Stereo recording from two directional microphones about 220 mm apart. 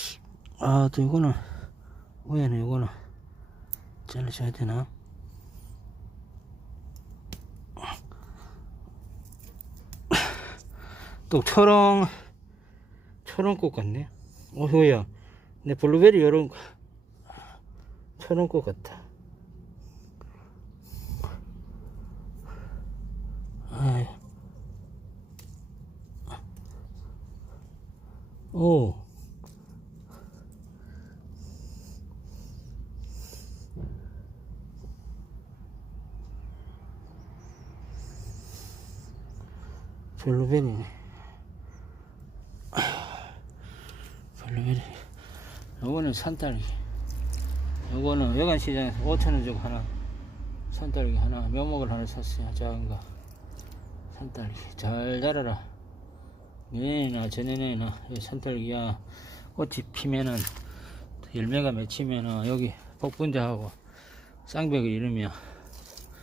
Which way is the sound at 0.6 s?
5° right (ahead or behind).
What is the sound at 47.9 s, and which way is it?
Speech, 20° left (ahead or behind).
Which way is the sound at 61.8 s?
25° right (ahead or behind).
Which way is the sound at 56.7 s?
20° left (ahead or behind).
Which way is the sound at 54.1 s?
10° left (ahead or behind).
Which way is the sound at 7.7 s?
Centre (ahead or behind).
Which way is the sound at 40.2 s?
15° right (ahead or behind).